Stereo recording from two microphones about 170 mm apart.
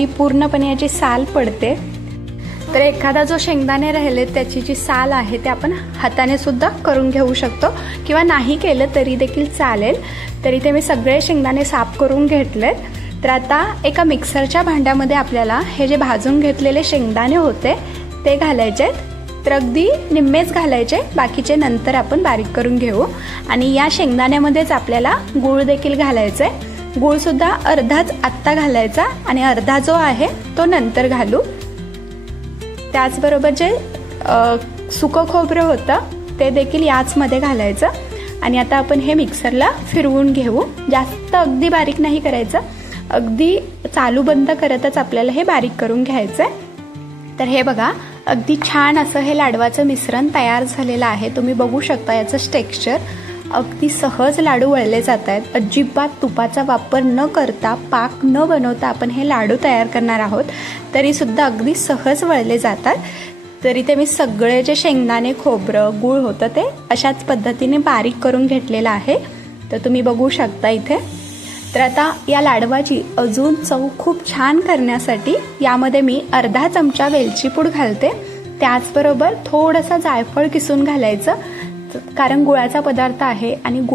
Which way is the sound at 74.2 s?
5° left (ahead or behind).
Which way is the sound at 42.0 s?
5° left (ahead or behind).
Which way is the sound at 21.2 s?
5° right (ahead or behind).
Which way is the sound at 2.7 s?
15° right (ahead or behind).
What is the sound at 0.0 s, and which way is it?
A woman's voice, centre (ahead or behind).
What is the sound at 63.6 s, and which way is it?
A woman's voice, 5° left (ahead or behind).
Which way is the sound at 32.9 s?
5° right (ahead or behind).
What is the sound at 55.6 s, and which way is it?
A woman's voice, 10° left (ahead or behind).